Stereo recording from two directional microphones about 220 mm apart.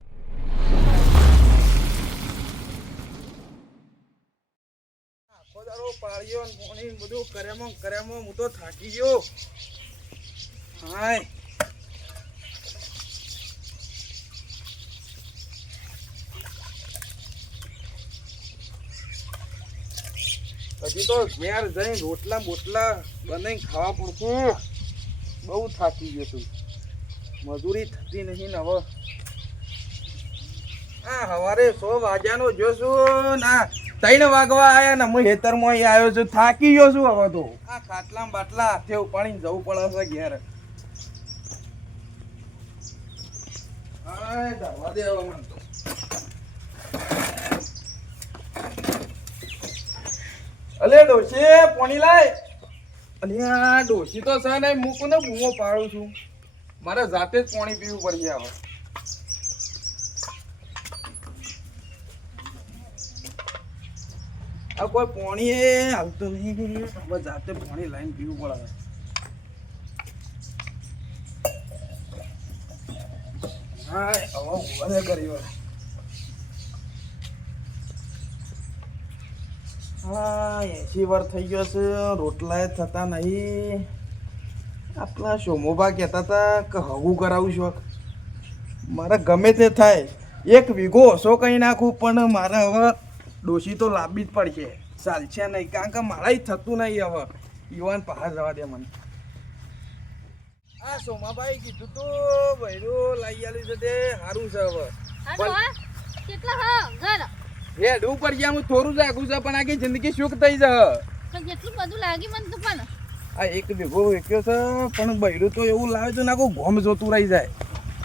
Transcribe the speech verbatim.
પાળ્યો પાણી બધું કર્યામાં કર્યામાં હું તો થાકી ગયો. હાય હજી તો ઘેર જઈને રોટલા બોટલા બનાવીને ખાવા પડતું. બહુ થાકી ગયો છું, મજૂરી થતી નહીં ને હવે. હા સવારે સો વાગ્યાનો જોશું ના ત્રણ વાગવા આયા ને હું હેતરમાં અહીં આવ્યો છું. થાકી ગયો છું હવે તો. આ ખાટલા બાટલા હાથે ઉપાડીને જવું પડે છે ઘેર. હા દરવા દે હવે મને તો. અલે ડોશી પોણી લાય. અલ્યા ડોશી તો છે ને મૂકું ને બૂમો પાડું છું. મારે જાતે જ પાણી પીવું પડશે હવે. આ કોઈ પાણી એ હાલતું નહીં. હવે જાતે પાણી લાઈન પીવું પડે. હા હવે વધે કર્યો. હા એસી વાર થઈ ગયો છે, રોટલા થતા નહીં. આપણા સોમોબા કહેતા હતા કે હગું કરાવું શોખ. મારે ગમે તે થાય એક વીઘો ઓછો કહી નાખું, પણ મારે હવે ડોશી તો લાવવી જ પડશે. ચાલશે નહીં, કારણ કે મારા થતું નહીં હવે. યુવાન પહાડ જવા દે મને. આ સોમાભાઈ કીધું તું ભૈરું લઈ આલી છે તે સારું છે. હવે હેડ ઉપર ગયા હું થોડું જાગું છે, પણ આખી જિંદગી સુખ થઈ જાય. જેટલું બધું લાગી મને તો. પણ આ એક ભેગો વેચ્યો છે, પણ ભૈરું તો એવું લાવે છે ને આખું ગોમ જોતું રહી જાય.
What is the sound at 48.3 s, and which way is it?
Dishes, 5° left (ahead or behind).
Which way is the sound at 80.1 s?
10° left (ahead or behind).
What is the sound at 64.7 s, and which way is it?
Speech, centre (ahead or behind).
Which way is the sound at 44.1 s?
5° left (ahead or behind).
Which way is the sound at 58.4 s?
15° left (ahead or behind).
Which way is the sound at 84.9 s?
5° left (ahead or behind).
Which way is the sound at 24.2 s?
Centre (ahead or behind).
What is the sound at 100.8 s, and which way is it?
A man's voice, 25° left (ahead or behind).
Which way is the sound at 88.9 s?
Centre (ahead or behind).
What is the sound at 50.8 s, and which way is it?
A man's voice, 10° left (ahead or behind).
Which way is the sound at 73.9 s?
10° left (ahead or behind).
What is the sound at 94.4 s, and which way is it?
A man's voice, centre (ahead or behind).